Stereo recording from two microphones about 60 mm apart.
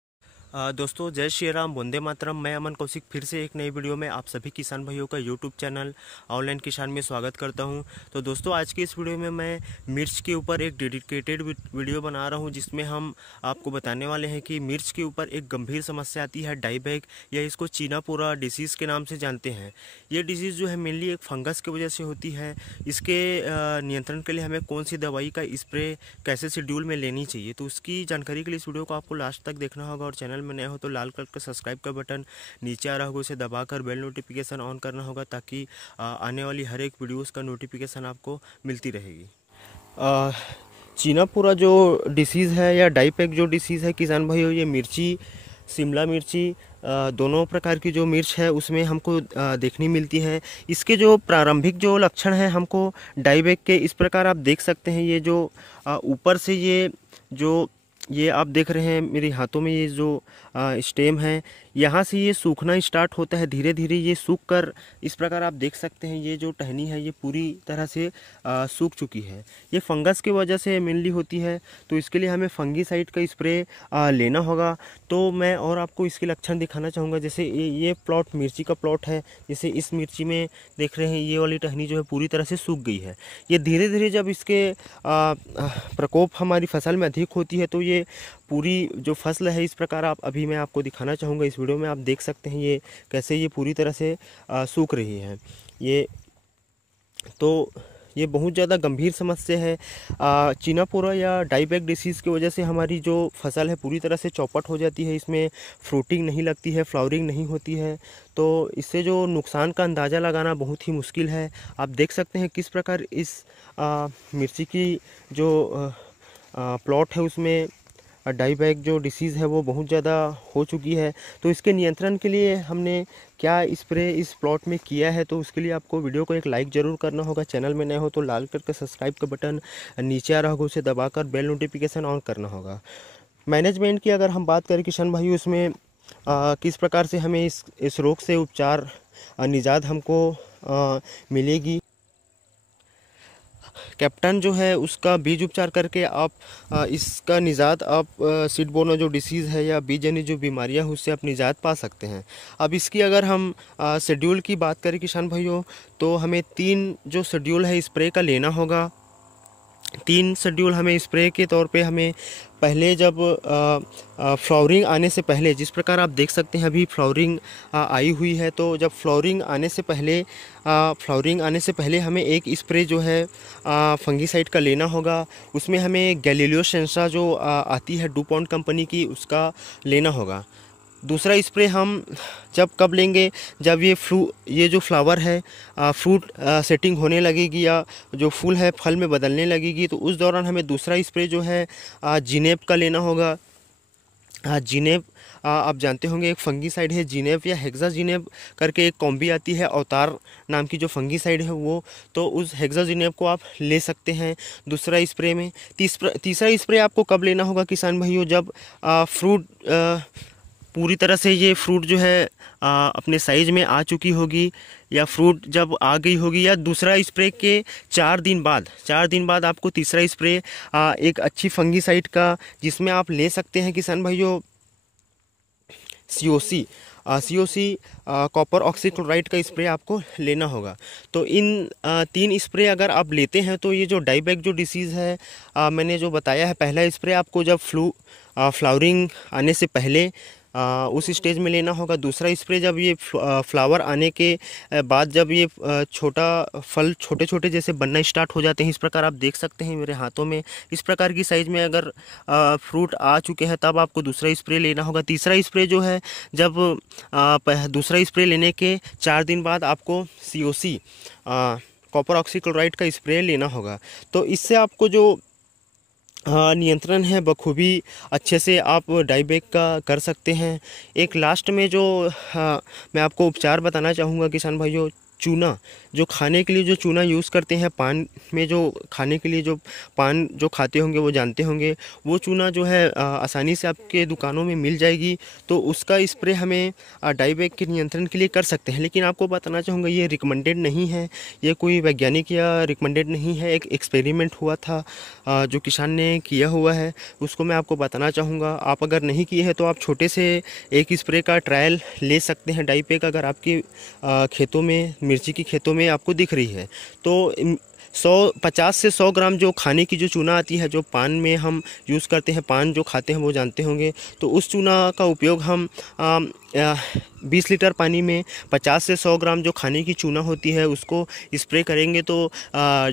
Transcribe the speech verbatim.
दोस्तों जय श्री राम, वंदे मातरम। मैं अमन कौशिक फिर से एक नई वीडियो में आप सभी किसान भाइयों का यूट्यूब चैनल ऑनलाइन किसान में स्वागत करता हूं। तो दोस्तों आज की इस वीडियो में मैं मिर्च के ऊपर एक डेडिकेटेड वीडियो बना रहा हूं, जिसमें हम आपको बताने वाले हैं कि मिर्च के ऊपर एक गंभीर समस्या आती है डाईबैक, या इसको चीनापुरा डिसीज़ के नाम से जानते हैं। ये डिसीज़ जो है मेनली एक फंगस की वजह से होती है। इसके नियंत्रण के लिए हमें कौन सी दवाई का स्प्रे कैसे शेड्यूल में लेनी चाहिए, तो उसकी जानकारी के लिए इस वीडियो को आपको लास्ट तक देखना होगा। और चैनल में नए हो तो लाल कलर का सब्सक्राइब का बटन नीचे आ रहा होगा, उसे दबाकर बेल नोटिफिकेशन ऑन करना होगा, ताकि आने वाली हर एक वीडियोस का नोटिफिकेशन आपको मिलती रहेगी। आ, चीनापुरा जो डिसीज़ है या डाईबैक जो डिसीज़ है किसान भाइयों, ये मिर्ची, शिमला मिर्ची, दोनों प्रकार की जो मिर्च है उसमें हमको देखनी मिलती है। इसके जो प्रारंभिक जो लक्षण हैं हमको डाईबैक के इस प्रकार आप देख सकते हैं। ये जो ऊपर से ये जो ये आप देख रहे हैं मेरे हाथों में, ये जो स्टेम है, यहाँ से ये सूखना स्टार्ट होता है। धीरे धीरे ये सूख कर इस प्रकार आप देख सकते हैं, ये जो टहनी है ये पूरी तरह से आ, सूख चुकी है। ये फंगस की वजह से मेनली होती है, तो इसके लिए हमें फंगीसाइड का स्प्रे आ, लेना होगा। तो मैं और आपको इसके लक्षण दिखाना चाहूँगा। जैसे ये ये प्लॉट मिर्ची का प्लॉट है, जैसे इस मिर्ची में देख रहे हैं ये वाली टहनी जो है पूरी तरह से सूख गई है। ये धीरे धीरे जब इसके आ, प्रकोप हमारी फसल में अधिक होती है, तो ये पूरी जो फसल है इस प्रकार आप अभी मैं आपको दिखाना चाहूँगा। इस वीडियो में आप देख सकते हैं ये कैसे ये पूरी तरह से सूख रही है। ये तो ये बहुत ज़्यादा गंभीर समस्या है। चीनापुरा या डाईबैक डिसीज़ की वजह से हमारी जो फसल है पूरी तरह से चौपट हो जाती है। इसमें फ्रूटिंग नहीं लगती है, फ्लावरिंग नहीं होती है, तो इससे जो नुकसान का अंदाज़ा लगाना बहुत ही मुश्किल है। आप देख सकते हैं किस प्रकार इस आ, मिर्ची की जो प्लॉट है उसमें डाईबैक जो डिसीज़ है वो बहुत ज़्यादा हो चुकी है। तो इसके नियंत्रण के लिए हमने क्या स्प्रे इस प्लॉट में किया है, तो उसके लिए आपको वीडियो को एक लाइक ज़रूर करना होगा। चैनल में नए हो तो लाल कलर का सब्सक्राइब का बटन नीचे आ रहा होगा, उसे दबाकर बेल नोटिफिकेशन ऑन करना होगा। मैनेजमेंट की अगर हम बात करें किसान भाई, उसमें आ, किस प्रकार से हमें इस इस रोग से उपचार निजात हमको आ, मिलेगी। कैप्टन जो है उसका बीज उपचार करके आप आ, इसका निजात आप सीडबोर्न जो डिसीज़ है या बीज जनित जो बीमारियां हैं उससे आप निजात पा सकते हैं। अब इसकी अगर हम शेड्यूल की बात करें किसान भाइयों, तो हमें तीन जो शेड्यूल है स्प्रे का लेना होगा। तीन शेड्यूल हमें स्प्रे के तौर पे हमें पहले जब फ्लावरिंग आने से पहले, जिस प्रकार आप देख सकते हैं अभी फ्लावरिंग आई हुई है, तो जब फ्लावरिंग आने से पहले फ्लावरिंग आने से पहले हमें एक स्प्रे जो है फंगीसाइड का लेना होगा। उसमें हमें गैलीलियो सेंसा जो आ, आती है डू पॉन्ट कंपनी की, उसका लेना होगा। दूसरा स्प्रे हम जब कब लेंगे, जब ये फ्रू ये जो फ्लावर है फ्रूट सेटिंग होने लगेगी या जो फूल है फल में बदलने लगेगी, तो उस दौरान हमें दूसरा स्प्रे जो है जीनेप का लेना होगा। जीनेप आप जानते होंगे एक फंगीसाइड है, जीनेप या हेक्साजीनेप करके एक कॉम्बी आती है, अवतार नाम की जो फंगीसाइड है वो, तो उस हेक्साजीनेप को आप ले सकते हैं दूसरा स्प्रे में। तीसरा तीसरा स्प्रे आपको कब लेना होगा किसान भाइयों, जब आ, फ्रूट आ, पूरी तरह से ये फ्रूट जो है आ, अपने साइज़ में आ चुकी होगी या फ्रूट जब आ गई होगी, या दूसरा स्प्रे के चार दिन बाद चार दिन बाद आपको तीसरा स्प्रे आ, एक अच्छी फंगीसाइड का, जिसमें आप ले सकते हैं किसान भाइयों सी ओ सी सी ओ सी कॉपर ऑक्सीक्लोराइड का स्प्रे आपको लेना होगा। तो इन आ, तीन स्प्रे अगर आप लेते हैं तो ये जो डाईबैक जो डिसीज़ है आ, मैंने जो बताया है, पहला स्प्रे आपको जब फ्लू फ्लावरिंग आने से पहले आ, उस स्टेज में लेना होगा। दूसरा स्प्रे जब ये फ्लावर आने के बाद, जब ये छोटा फल छोटे छोटे जैसे बनना स्टार्ट हो जाते हैं, इस प्रकार आप देख सकते हैं मेरे हाथों में इस प्रकार की साइज़ में अगर आ, फ्रूट आ चुके हैं, तब आपको दूसरा स्प्रे लेना होगा। तीसरा स्प्रे जो है जब आ, दूसरा स्प्रे लेने के चार दिन बाद आपको सी ओ सी कॉपर ऑक्सीक्लोराइड का स्प्रे लेना होगा। तो इससे आपको जो हाँ नियंत्रण है बखूबी अच्छे से आप डाईबैक का कर सकते हैं। एक लास्ट में जो हाँ मैं आपको उपचार बताना चाहूँगा किसान भाइयों, चूना जो खाने के लिए जो चूना यूज़ करते हैं, पान में जो खाने के लिए जो पान जो खाते होंगे वो जानते होंगे, वो चूना जो है आसानी से आपके दुकानों में मिल जाएगी, तो उसका स्प्रे हमें डाईबैक के नियंत्रण के लिए कर सकते हैं। लेकिन आपको बताना चाहूँगा ये रिकमेंडेड नहीं है, ये कोई वैज्ञानिक या रिकमेंडेड नहीं है, एक एक्सपेरिमेंट हुआ था जो किसान ने किया हुआ है, उसको मैं आपको बताना चाहूँगा। आप अगर नहीं किए हैं तो आप छोटे से एक स्प्रे का ट्रायल ले सकते हैं डाईबैक, अगर आपके खेतों में मिर्ची की खेतों में आपको दिख रही है तो सौ पचास से सौ ग्राम जो खाने की जो चूना आती है, जो पान में हम यूज़ करते हैं, पान जो खाते हैं वो जानते होंगे, तो उस चूना का उपयोग हम आ, आ, बीस लीटर पानी में पचास से सौ ग्राम जो खाने की चूना होती है उसको स्प्रे करेंगे तो आ,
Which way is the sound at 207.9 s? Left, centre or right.
Right.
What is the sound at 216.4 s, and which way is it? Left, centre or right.
Speech, left.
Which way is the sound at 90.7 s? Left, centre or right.
Left.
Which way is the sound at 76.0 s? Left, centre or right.
Centre.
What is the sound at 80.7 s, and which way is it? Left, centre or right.
Speech, left.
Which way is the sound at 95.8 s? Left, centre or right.
Centre.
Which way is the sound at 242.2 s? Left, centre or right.
Centre.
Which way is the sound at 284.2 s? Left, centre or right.
Centre.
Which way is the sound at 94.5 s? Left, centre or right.
Centre.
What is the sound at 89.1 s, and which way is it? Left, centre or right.
Speech, centre.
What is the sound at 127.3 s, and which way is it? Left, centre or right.
Speech, centre.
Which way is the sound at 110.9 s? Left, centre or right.
Centre.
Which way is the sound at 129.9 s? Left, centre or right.
Centre.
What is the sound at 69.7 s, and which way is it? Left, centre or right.
Speech, left.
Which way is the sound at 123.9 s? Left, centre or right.
Right.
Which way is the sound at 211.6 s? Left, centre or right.
Left.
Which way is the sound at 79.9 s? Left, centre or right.
Centre.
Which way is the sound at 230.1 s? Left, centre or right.
Left.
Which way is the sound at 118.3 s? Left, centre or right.
Right.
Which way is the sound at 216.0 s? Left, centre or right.
Left.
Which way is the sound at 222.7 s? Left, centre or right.
Centre.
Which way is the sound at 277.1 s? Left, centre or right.
Right.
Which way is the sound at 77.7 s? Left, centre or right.
Left.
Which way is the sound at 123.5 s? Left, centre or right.
Right.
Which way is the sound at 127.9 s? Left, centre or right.
Right.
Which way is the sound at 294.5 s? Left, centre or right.
Centre.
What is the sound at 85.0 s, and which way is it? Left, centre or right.
Speech, centre.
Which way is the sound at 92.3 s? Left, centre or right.
Left.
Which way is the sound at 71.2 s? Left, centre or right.
Centre.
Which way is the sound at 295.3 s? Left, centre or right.
Left.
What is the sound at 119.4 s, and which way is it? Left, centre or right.
Speech, right.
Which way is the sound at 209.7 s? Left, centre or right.
Centre.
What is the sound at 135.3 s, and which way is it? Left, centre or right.
Speech, centre.